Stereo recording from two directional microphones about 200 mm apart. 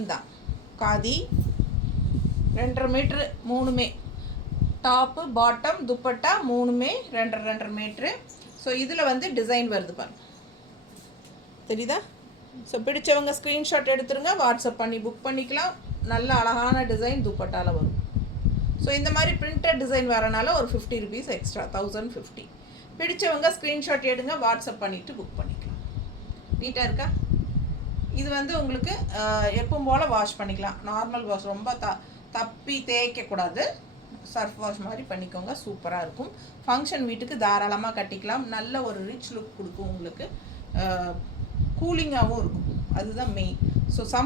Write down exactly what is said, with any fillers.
தான் காதி ரெண்டரை மீட்ரு மூணுமே, டாப்பு பாட்டம் துப்பட்டா மூணுமே ரெண்டரை ரெண்டரை மீட்ரு. ஸோ இதில் வந்து டிசைன் வருது பாருங்க, தெரியுதா? ஸோ பிடிச்சவங்க ஸ்க்ரீன்ஷாட் எடுத்துருங்க, வாட்ஸ்அப் பண்ணி புக் பண்ணிக்கலாம். நல்ல அழகான டிசைன் துப்பட்டாவில் வரும். ஸோ இந்த மாதிரி பிரிண்டட் டிசைன் வரனால ஒரு fifty rupees extra, thousand fifty. பிடிச்சவங்க ஸ்க்ரீன்ஷாட் எடுங்க, வாட்ஸ்அப் பண்ணிவிட்டு புக் பண்ணிக்கலாம். நீட்டாக இருக்கா? இது வந்து உங்களுக்கு எப்பவும் போல் வாஷ் பண்ணிக்கலாம். நார்மல் வாஷ், ரொம்ப த தப்பி தேய்க்கக்கூடாது, சர்ஃப் வாஷ் மாதிரி பண்ணிக்கோங்க. சூப்பராக இருக்கும். ஃபங்க்ஷன் வீட்டுக்கு தாராளமாக கட்டிக்கலாம். நல்ல ஒரு ரிச் லுக் கொடுக்கும் உங்களுக்கு, கூலிங்காகவும் இருக்கும். அதுதான் மெயின். So some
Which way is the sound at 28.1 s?
15° left (ahead or behind).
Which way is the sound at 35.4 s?
20° left (ahead or behind).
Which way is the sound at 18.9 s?
20° left (ahead or behind).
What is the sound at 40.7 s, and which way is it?
Speech, 15° left (ahead or behind).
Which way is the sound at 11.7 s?
35° left (ahead or behind).